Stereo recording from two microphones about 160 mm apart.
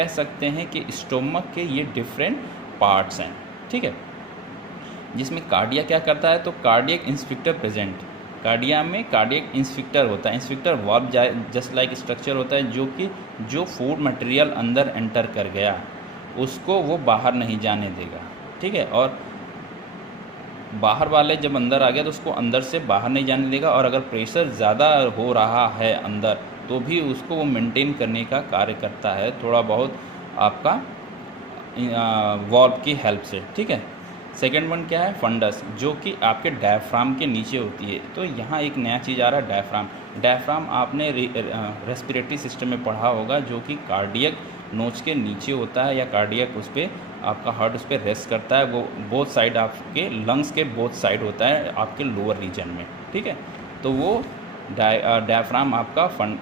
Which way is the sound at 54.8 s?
30° right (ahead or behind).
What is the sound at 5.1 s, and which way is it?
Speech, 30° right (ahead or behind).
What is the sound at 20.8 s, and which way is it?
A man's voice, 35° right (ahead or behind).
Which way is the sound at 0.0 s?
30° right (ahead or behind).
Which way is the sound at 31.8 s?
30° right (ahead or behind).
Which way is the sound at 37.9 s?
30° right (ahead or behind).